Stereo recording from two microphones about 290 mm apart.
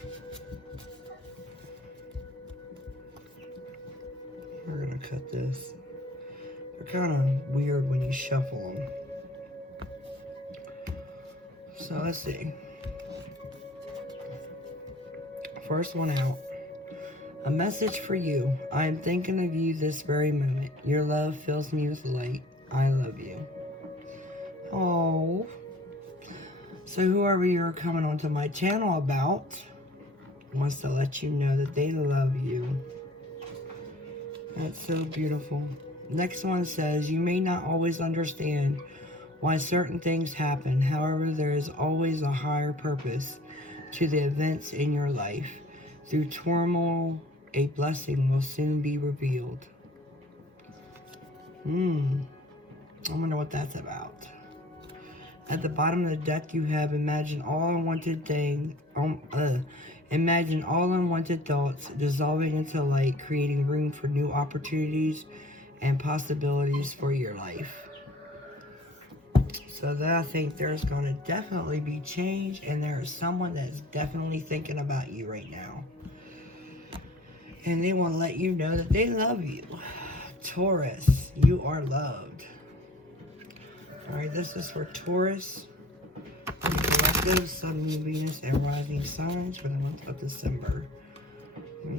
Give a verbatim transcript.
We're gonna cut this. They're kind of weird when you shuffle them. So let's see. First one out. A message for you. I am thinking of you this very moment. Your love fills me with light. I love you. Oh. So whoever you're coming onto my channel about wants to let you know that they love you. That's so beautiful. Next one says, you may not always understand why certain things happen. However, there is always a higher purpose to the events in your life. Through turmoil, a blessing will soon be revealed. Hmm. I wonder what that's about. At the bottom of the deck, you have imagine all unwanted things. Um, uh, imagine all unwanted thoughts dissolving into light, creating room for new opportunities and possibilities for your life. So that I think there's going to definitely be change, and there is someone that's definitely thinking about you right now. And they want to let you know that they love you. Taurus, you are loved. Alright, this is for Taurus, Collective, Sun, Moon, Venus, and Rising signs for the month of December.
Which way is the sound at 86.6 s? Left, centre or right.
Centre.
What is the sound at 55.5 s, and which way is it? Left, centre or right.
Speech, right.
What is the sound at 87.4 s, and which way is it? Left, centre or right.
Speech, right.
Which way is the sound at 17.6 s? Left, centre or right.
Right.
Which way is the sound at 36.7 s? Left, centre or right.
Right.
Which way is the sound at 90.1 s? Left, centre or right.
Right.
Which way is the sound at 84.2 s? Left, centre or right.
Right.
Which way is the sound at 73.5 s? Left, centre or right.
Right.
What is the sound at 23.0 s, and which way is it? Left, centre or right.
Music, right.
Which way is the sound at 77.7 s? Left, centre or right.
Right.